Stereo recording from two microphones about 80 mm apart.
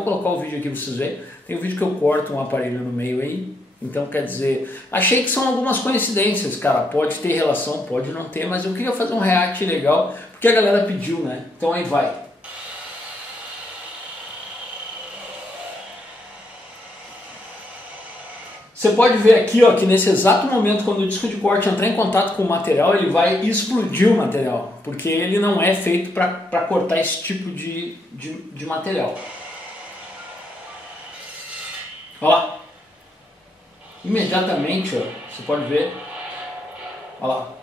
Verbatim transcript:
Vou colocar o vídeo aqui para vocês verem. Tem um vídeo que eu corto um aparelho no meio aí. Então, quer dizer, achei que são algumas coincidências, cara. Pode ter relação, pode não ter, mas eu queria fazer um react legal, porque a galera pediu, né? Então aí vai. Você pode ver aqui, ó, que nesse exato momento, quando o disco de corte entrar em contato com o material, ele vai explodir o material, porque ele não é feito para cortar esse tipo de, de, de material. Olha lá. Imediatamente, ó, você pode ver. Olha lá.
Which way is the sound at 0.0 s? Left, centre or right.
Left.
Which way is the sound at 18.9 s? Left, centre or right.
Left.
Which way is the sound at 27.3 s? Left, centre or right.
Left.